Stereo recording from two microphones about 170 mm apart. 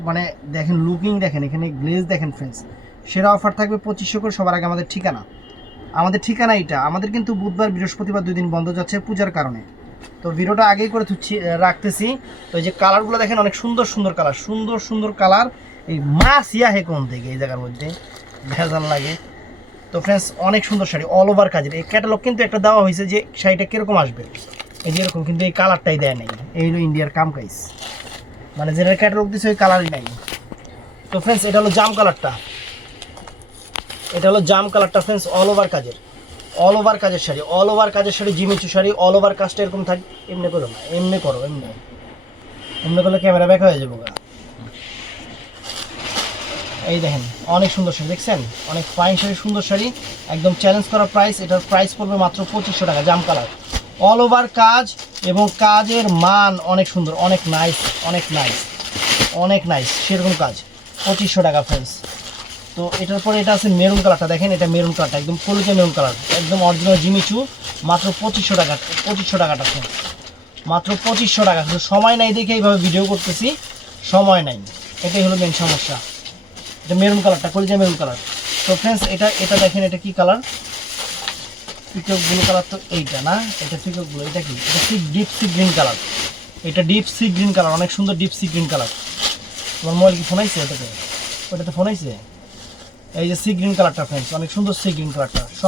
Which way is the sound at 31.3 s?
25° right (ahead or behind).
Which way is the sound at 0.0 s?
25° right (ahead or behind).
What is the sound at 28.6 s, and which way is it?
Speech, 15° right (ahead or behind).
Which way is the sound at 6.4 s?
20° right (ahead or behind).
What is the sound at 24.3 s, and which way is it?
Speech, 50° right (ahead or behind).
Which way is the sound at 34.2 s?
30° right (ahead or behind).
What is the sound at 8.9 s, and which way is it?
A man's voice, 25° right (ahead or behind).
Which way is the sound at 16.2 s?
10° right (ahead or behind).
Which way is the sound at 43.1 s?
20° right (ahead or behind).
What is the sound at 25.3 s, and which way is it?
A man's voice, 30° right (ahead or behind).